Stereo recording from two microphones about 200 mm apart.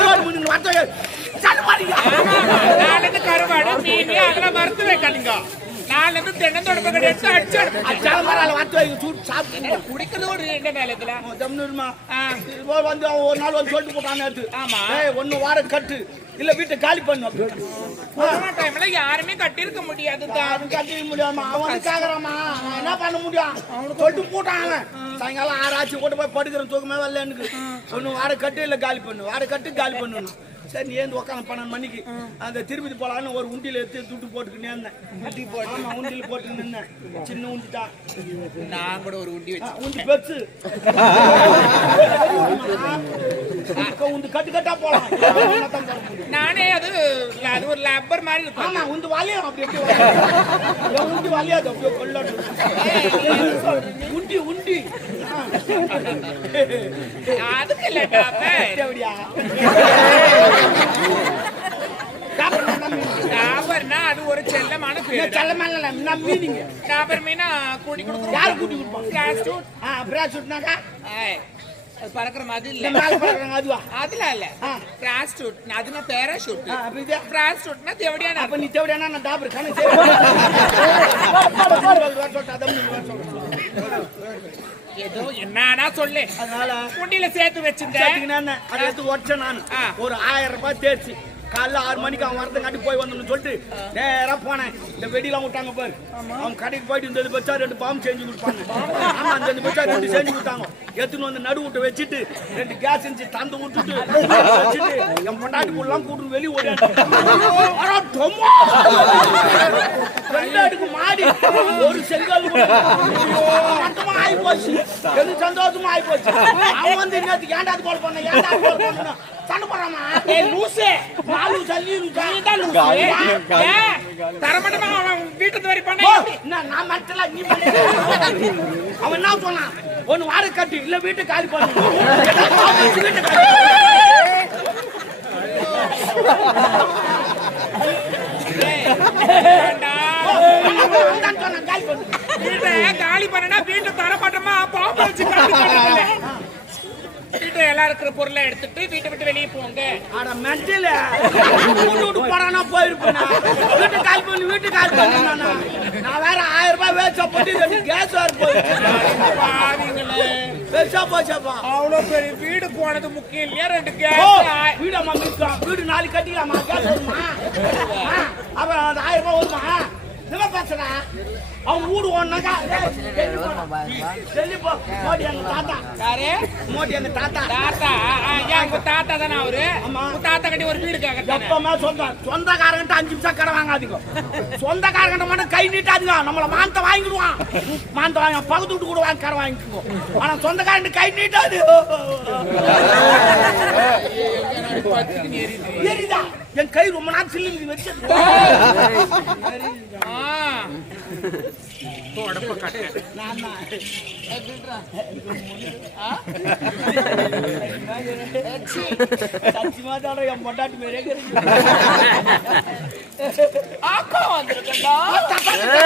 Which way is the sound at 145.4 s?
35° left (ahead or behind).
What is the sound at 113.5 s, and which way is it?
Speech, centre (ahead or behind).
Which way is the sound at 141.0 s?
Centre (ahead or behind).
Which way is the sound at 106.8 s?
30° left (ahead or behind).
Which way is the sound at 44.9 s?
30° left (ahead or behind).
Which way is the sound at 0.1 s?
Centre (ahead or behind).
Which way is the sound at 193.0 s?
15° left (ahead or behind).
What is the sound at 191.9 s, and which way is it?
Chatter, 5° right (ahead or behind).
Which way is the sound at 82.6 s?
40° right (ahead or behind).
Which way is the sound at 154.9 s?
35° left (ahead or behind).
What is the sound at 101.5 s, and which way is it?
Speech, centre (ahead or behind).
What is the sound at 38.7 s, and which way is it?
A man's voice, 5° left (ahead or behind).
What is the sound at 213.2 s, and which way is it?
Speech, 5° left (ahead or behind).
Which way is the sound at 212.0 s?
60° right (ahead or behind).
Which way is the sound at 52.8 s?
5° left (ahead or behind).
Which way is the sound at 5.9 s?
5° left (ahead or behind).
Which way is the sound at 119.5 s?
Centre (ahead or behind).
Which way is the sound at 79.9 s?
30° left (ahead or behind).